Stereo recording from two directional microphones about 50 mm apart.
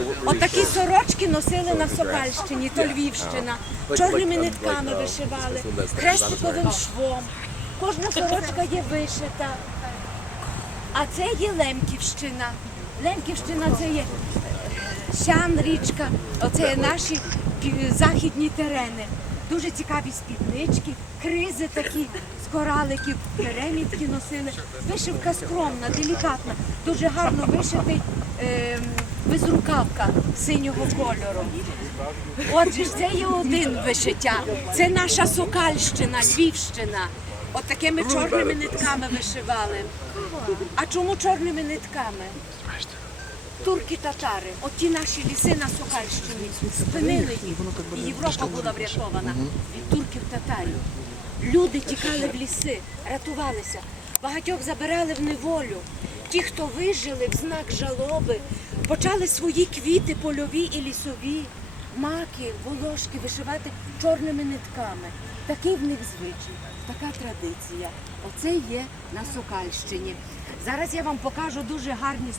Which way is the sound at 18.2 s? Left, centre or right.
Centre.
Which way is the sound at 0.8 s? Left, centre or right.
Centre.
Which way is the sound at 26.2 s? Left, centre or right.
Centre.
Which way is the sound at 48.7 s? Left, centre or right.
Centre.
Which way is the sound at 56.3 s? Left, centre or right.
Centre.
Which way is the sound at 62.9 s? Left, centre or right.
Right.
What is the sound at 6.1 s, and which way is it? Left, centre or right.
Speech, left.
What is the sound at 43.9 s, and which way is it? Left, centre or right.
A woman's voice, right.